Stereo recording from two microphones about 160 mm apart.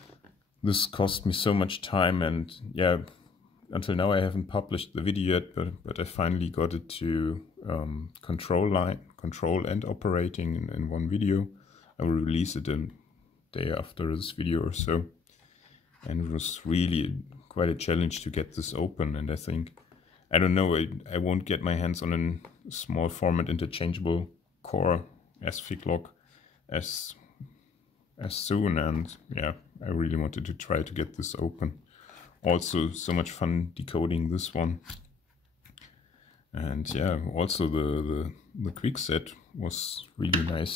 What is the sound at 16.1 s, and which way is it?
Speech, 45° left (ahead or behind).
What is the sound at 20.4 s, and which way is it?
Speech, 40° left (ahead or behind).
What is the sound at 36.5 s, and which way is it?
Speech, 45° left (ahead or behind).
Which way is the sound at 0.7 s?
35° left (ahead or behind).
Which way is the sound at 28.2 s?
40° left (ahead or behind).